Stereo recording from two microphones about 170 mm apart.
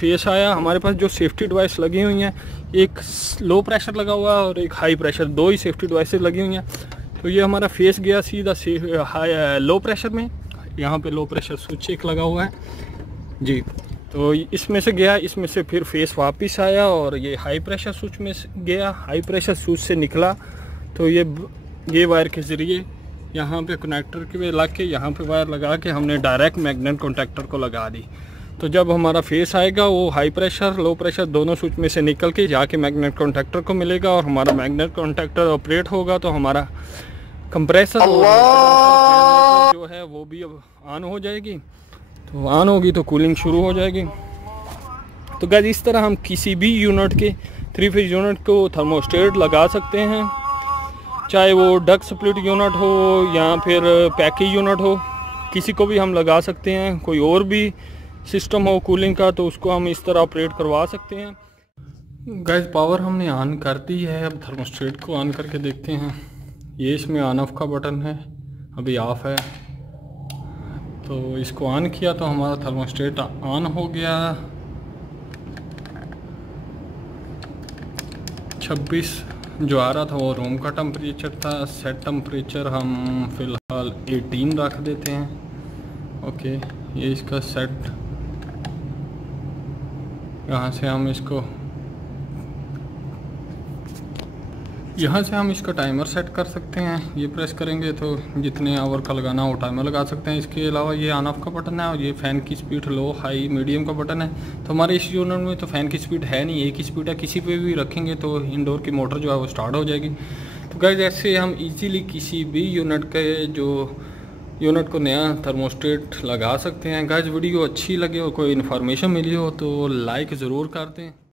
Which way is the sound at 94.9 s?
5° right (ahead or behind).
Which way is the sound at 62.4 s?
10° right (ahead or behind).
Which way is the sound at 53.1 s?
5° right (ahead or behind).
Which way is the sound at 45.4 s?
5° right (ahead or behind).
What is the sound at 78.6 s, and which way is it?
Speech, 5° right (ahead or behind).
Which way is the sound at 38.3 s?
10° left (ahead or behind).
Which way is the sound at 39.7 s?
5° right (ahead or behind).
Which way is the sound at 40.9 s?
5° right (ahead or behind).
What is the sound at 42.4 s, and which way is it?
Speech, 25° right (ahead or behind).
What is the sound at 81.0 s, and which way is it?
Speech, 5° right (ahead or behind).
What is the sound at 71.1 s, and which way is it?
Speech, 5° right (ahead or behind).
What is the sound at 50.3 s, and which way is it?
Music, 30° right (ahead or behind).